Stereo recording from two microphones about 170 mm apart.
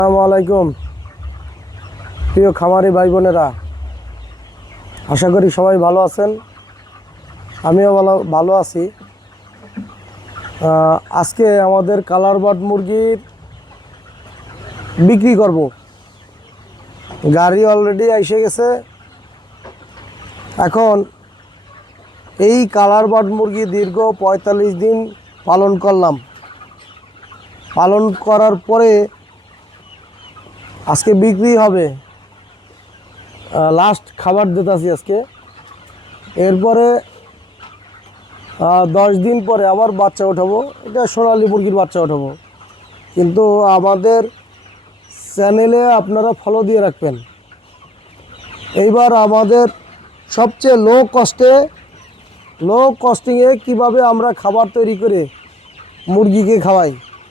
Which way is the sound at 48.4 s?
35° left (ahead or behind).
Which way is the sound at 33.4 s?
30° left (ahead or behind).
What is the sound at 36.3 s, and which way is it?
Speech, 35° left (ahead or behind).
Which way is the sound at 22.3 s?
20° left (ahead or behind).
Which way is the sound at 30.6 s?
25° left (ahead or behind).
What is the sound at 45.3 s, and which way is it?
Speech, 35° left (ahead or behind).